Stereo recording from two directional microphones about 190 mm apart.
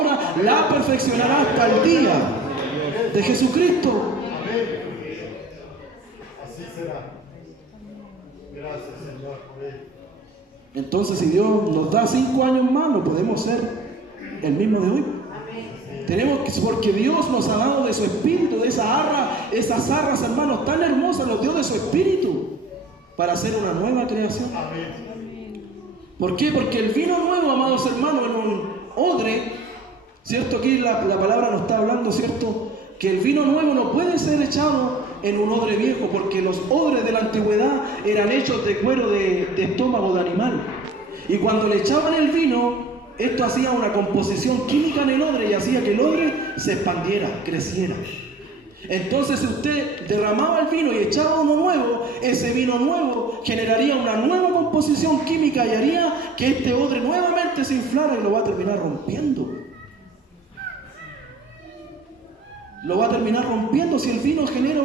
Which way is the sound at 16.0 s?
50° right (ahead or behind).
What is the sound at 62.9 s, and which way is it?
A man's voice, 50° right (ahead or behind).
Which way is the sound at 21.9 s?
50° right (ahead or behind).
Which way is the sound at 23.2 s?
50° right (ahead or behind).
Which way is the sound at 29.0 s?
50° right (ahead or behind).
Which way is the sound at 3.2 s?
50° right (ahead or behind).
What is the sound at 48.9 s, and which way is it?
A man's voice, 50° right (ahead or behind).